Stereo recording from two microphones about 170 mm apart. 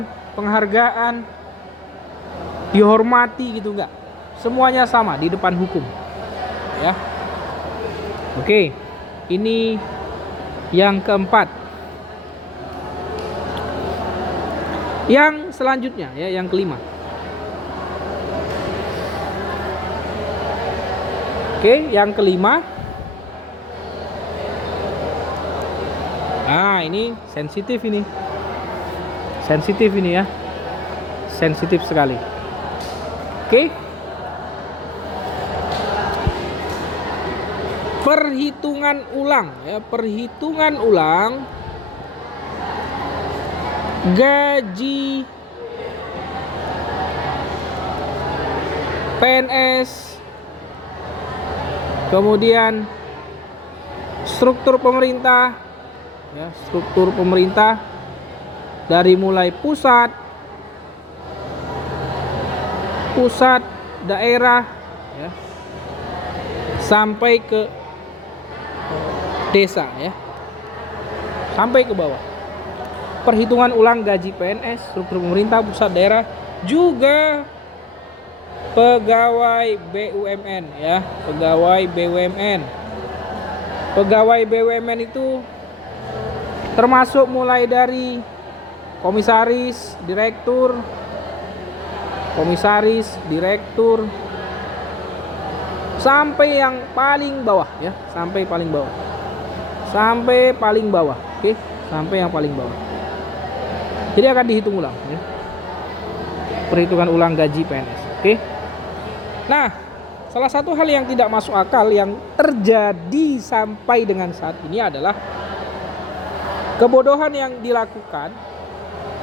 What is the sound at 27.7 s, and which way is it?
Speech, 15° left (ahead or behind).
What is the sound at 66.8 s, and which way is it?
A woman's voice, 25° left (ahead or behind).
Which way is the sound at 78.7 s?
35° left (ahead or behind).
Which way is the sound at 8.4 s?
15° left (ahead or behind).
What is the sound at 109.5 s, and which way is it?
A woman's voice, 35° left (ahead or behind).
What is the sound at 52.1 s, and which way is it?
Speech, 20° left (ahead or behind).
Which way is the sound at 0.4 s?
25° left (ahead or behind).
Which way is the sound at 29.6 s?
10° left (ahead or behind).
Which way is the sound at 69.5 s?
35° left (ahead or behind).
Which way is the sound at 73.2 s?
25° left (ahead or behind).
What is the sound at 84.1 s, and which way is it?
Speech, 30° left (ahead or behind).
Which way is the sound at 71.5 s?
30° left (ahead or behind).